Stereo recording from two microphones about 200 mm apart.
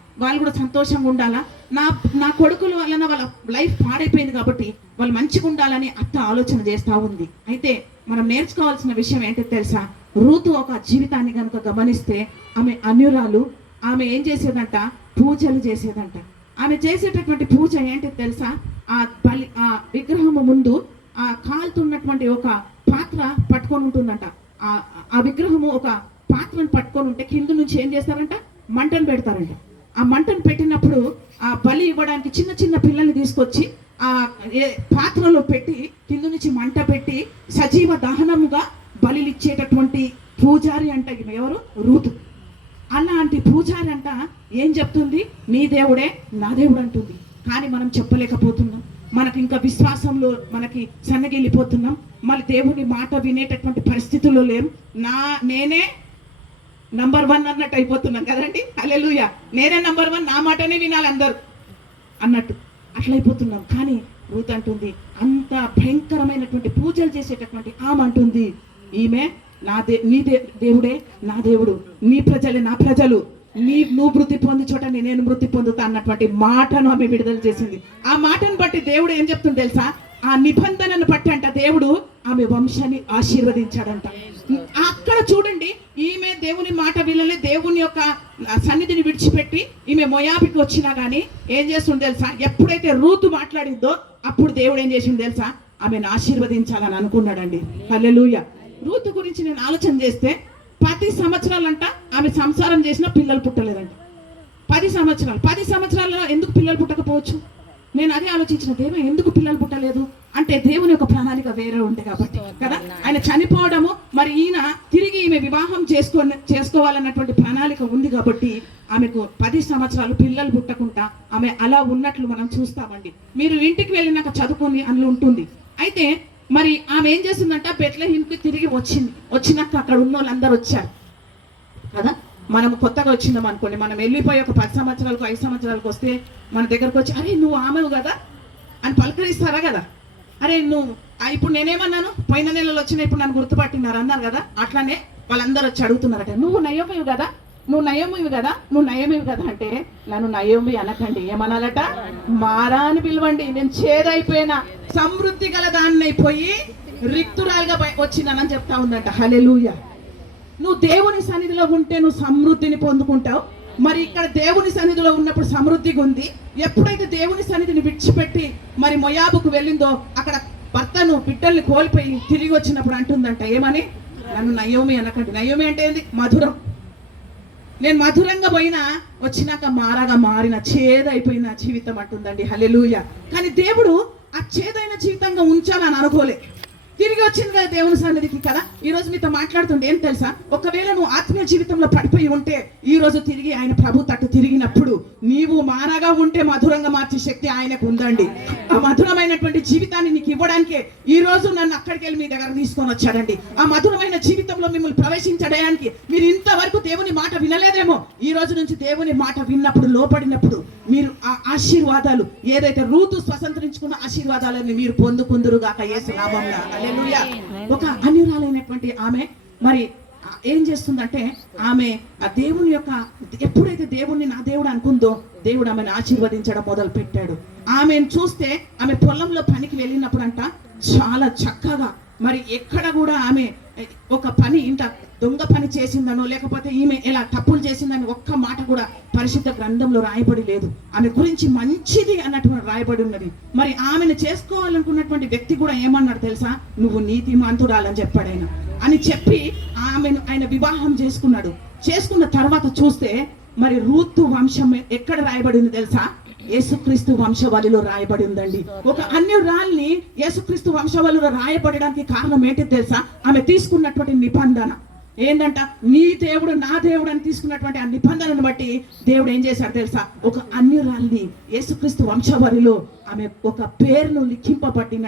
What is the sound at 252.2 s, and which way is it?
A man's voice, 60° right (ahead or behind).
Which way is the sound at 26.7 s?
60° right (ahead or behind).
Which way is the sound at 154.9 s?
55° right (ahead or behind).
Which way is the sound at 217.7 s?
60° right (ahead or behind).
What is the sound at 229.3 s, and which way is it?
A woman's voice, 60° right (ahead or behind).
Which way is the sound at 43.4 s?
65° right (ahead or behind).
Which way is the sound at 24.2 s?
60° right (ahead or behind).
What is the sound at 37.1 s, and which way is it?
Speech, 60° right (ahead or behind).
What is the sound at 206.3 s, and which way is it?
Speech, 60° right (ahead or behind).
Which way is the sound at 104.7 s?
65° right (ahead or behind).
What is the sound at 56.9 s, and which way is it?
A woman's voice, 65° right (ahead or behind).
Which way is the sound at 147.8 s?
25° right (ahead or behind).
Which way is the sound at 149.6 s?
25° right (ahead or behind).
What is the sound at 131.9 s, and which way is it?
A woman's voice, 65° right (ahead or behind).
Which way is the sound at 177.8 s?
60° right (ahead or behind).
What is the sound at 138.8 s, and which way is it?
A woman's voice, 65° right (ahead or behind).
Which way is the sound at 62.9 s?
70° right (ahead or behind).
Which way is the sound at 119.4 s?
60° right (ahead or behind).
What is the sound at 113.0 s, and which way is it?
A woman's voice, 65° right (ahead or behind).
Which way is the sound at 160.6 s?
55° right (ahead or behind).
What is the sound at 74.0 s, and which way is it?
A woman's voice, 65° right (ahead or behind).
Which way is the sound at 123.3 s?
65° right (ahead or behind).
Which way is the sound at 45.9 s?
65° right (ahead or behind).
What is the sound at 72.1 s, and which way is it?
A woman's voice, 60° right (ahead or behind).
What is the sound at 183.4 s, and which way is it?
A woman's voice, 60° right (ahead or behind).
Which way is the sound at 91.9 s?
65° right (ahead or behind).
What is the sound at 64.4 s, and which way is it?
A woman's voice, 65° right (ahead or behind).